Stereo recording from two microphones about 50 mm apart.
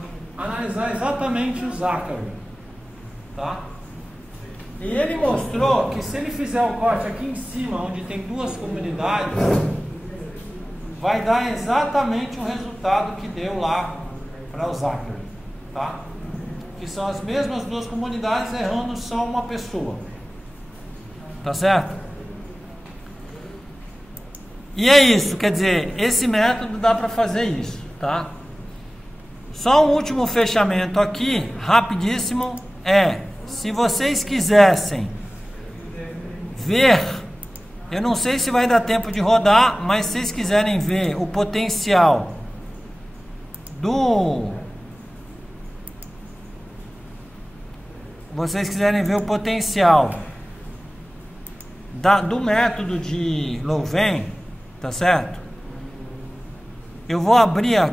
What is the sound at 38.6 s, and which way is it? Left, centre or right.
A man's voice, centre.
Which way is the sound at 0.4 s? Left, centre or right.
Right.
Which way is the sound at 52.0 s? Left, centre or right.
Centre.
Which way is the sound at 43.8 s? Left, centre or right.
Centre.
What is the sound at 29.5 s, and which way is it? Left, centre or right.
A man's voice, centre.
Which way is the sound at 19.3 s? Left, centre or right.
Centre.